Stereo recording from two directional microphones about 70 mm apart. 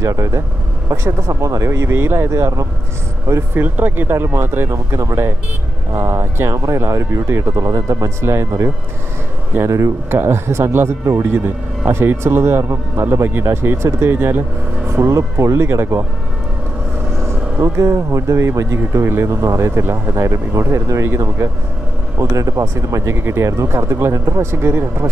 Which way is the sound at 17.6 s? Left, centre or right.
Right.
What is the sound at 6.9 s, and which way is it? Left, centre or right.
Speech, right.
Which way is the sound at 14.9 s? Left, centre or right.
Right.